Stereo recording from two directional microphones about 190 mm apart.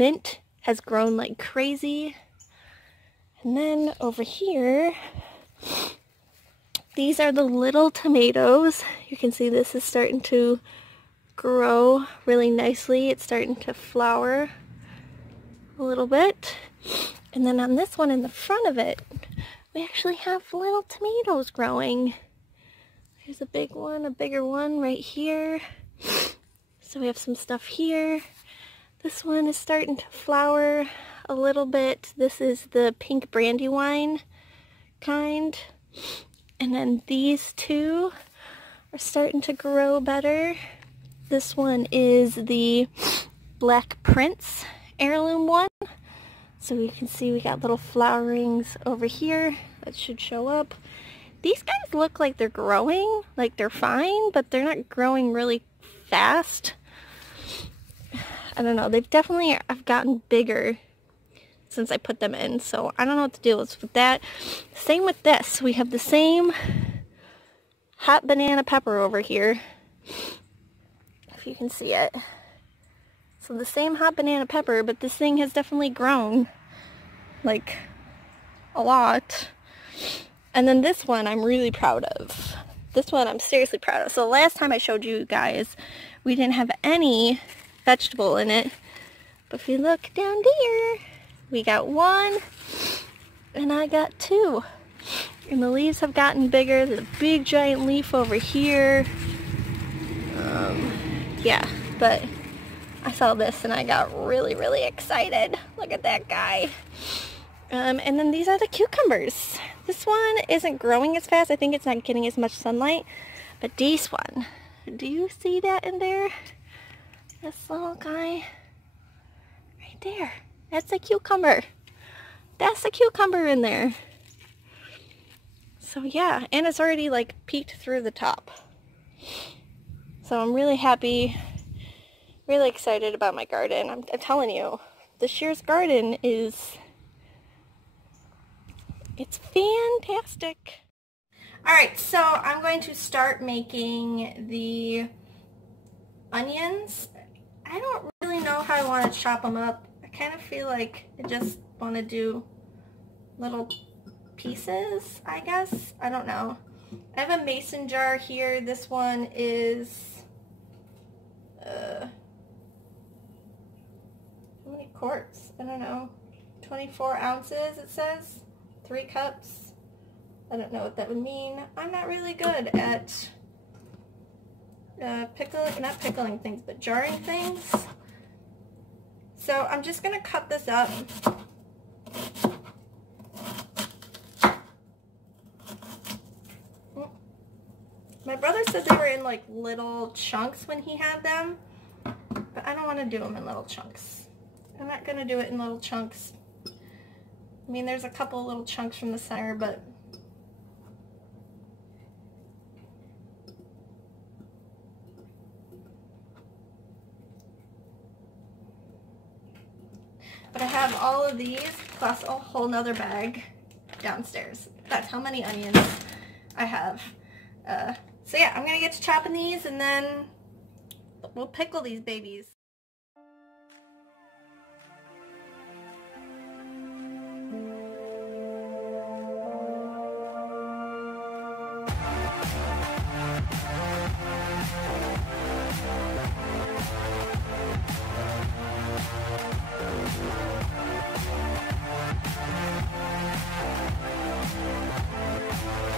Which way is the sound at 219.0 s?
10° right (ahead or behind).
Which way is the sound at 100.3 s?
15° right (ahead or behind).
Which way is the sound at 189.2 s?
10° right (ahead or behind).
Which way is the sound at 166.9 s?
10° right (ahead or behind).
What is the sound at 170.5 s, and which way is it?
A woman's voice, 10° right (ahead or behind).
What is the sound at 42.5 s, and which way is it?
Speech, centre (ahead or behind).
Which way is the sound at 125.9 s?
5° right (ahead or behind).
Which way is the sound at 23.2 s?
25° left (ahead or behind).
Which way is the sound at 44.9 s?
Centre (ahead or behind).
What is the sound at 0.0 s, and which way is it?
Speech, 5° left (ahead or behind).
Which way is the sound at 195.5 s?
5° right (ahead or behind).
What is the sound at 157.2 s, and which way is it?
A woman's voice, 10° right (ahead or behind).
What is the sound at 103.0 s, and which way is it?
Speech, 10° left (ahead or behind).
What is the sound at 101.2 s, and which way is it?
Music, centre (ahead or behind).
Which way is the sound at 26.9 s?
5° left (ahead or behind).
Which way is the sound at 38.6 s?
15° left (ahead or behind).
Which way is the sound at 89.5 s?
5° left (ahead or behind).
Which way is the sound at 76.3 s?
20° right (ahead or behind).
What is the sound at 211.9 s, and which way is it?
Speech, 5° right (ahead or behind).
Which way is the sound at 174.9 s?
5° right (ahead or behind).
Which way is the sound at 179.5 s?
10° right (ahead or behind).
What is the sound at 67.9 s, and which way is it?
A woman's voice, 10° left (ahead or behind).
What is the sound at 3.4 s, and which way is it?
Speech, centre (ahead or behind).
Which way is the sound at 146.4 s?
10° right (ahead or behind).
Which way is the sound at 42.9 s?
20° right (ahead or behind).